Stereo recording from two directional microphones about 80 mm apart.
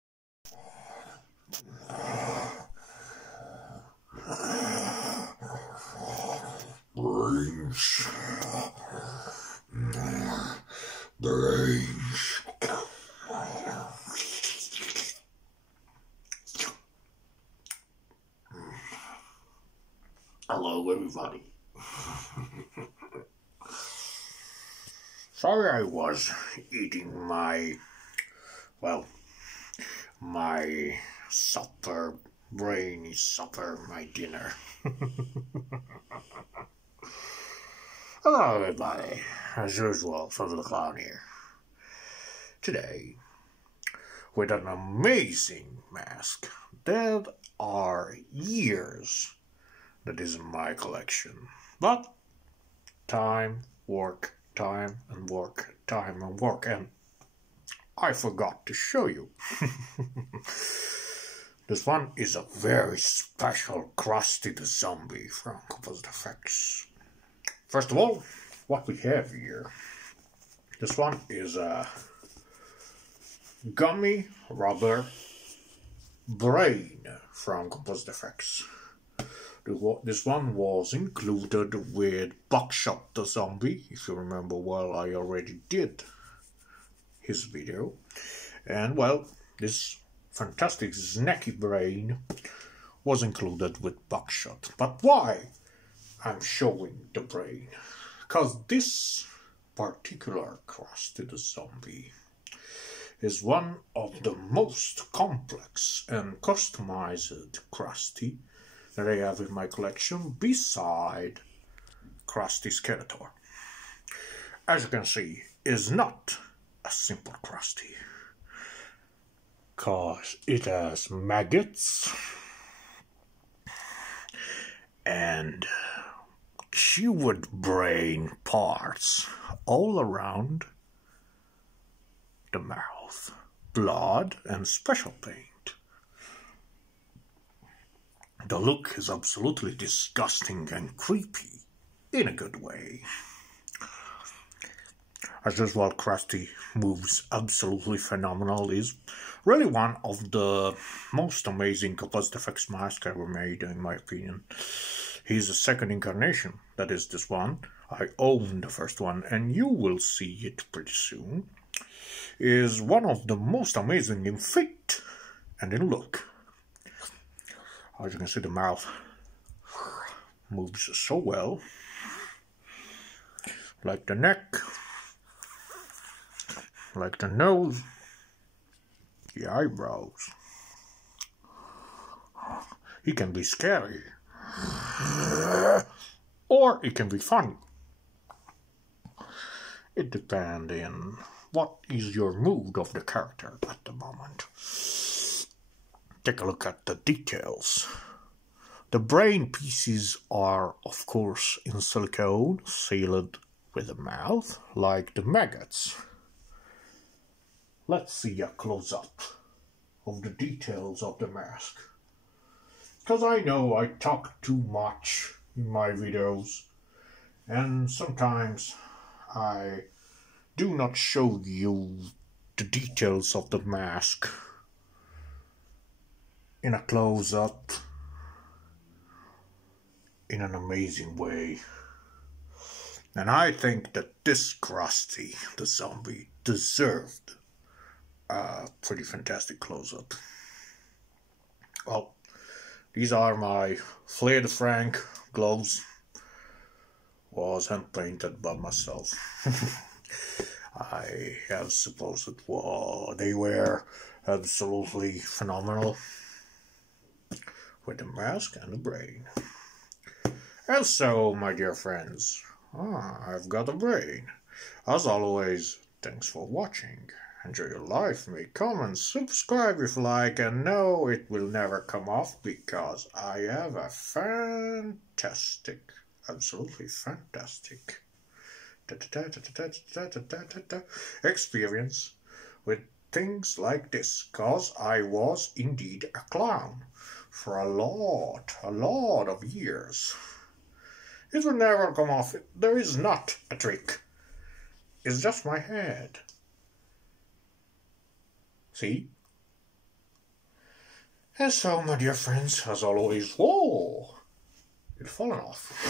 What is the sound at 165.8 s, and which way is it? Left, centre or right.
Speech, left.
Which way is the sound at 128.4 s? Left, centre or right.
Left.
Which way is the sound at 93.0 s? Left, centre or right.
Centre.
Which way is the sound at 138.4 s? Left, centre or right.
Left.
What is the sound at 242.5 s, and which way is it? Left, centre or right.
Speech, left.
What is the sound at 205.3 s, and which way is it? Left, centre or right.
Speech, left.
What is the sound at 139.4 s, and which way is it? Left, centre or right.
Speech, left.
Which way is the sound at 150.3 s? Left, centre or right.
Centre.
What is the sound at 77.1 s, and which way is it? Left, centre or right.
Speech, left.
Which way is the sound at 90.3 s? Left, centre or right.
Left.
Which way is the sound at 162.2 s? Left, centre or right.
Left.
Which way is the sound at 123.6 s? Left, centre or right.
Left.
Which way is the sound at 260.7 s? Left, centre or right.
Centre.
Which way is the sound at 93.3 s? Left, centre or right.
Centre.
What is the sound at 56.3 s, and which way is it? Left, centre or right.
Speech, left.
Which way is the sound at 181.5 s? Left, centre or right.
Left.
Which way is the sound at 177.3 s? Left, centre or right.
Left.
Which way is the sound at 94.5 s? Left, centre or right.
Centre.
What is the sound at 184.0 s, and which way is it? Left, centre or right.
Snoring, centre.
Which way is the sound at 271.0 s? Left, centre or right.
Centre.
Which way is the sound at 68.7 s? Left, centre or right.
Left.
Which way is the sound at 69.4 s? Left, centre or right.
Centre.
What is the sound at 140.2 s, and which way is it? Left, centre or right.
Speech, left.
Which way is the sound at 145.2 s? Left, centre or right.
Left.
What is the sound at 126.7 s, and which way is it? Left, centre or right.
Speech, left.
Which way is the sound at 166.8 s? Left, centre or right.
Left.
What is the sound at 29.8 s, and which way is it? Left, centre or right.
Speech, centre.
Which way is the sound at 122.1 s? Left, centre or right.
Centre.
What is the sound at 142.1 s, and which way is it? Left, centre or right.
Speech, left.